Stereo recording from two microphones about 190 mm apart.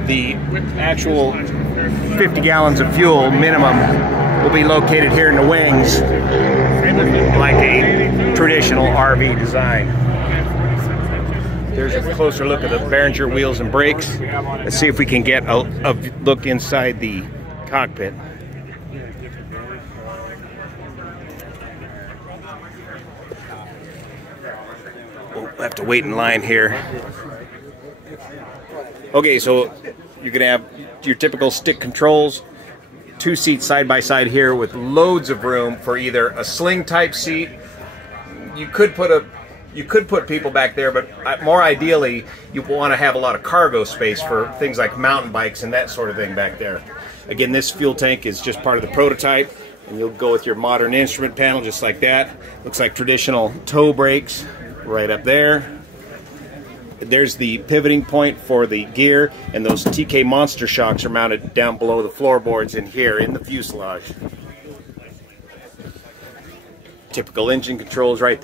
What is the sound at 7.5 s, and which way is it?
Speech, 40° left (ahead or behind).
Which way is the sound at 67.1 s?
30° right (ahead or behind).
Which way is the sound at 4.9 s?
20° right (ahead or behind).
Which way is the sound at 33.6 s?
20° right (ahead or behind).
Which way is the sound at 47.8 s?
30° right (ahead or behind).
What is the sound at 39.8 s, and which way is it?
Speech, 15° left (ahead or behind).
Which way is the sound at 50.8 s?
40° right (ahead or behind).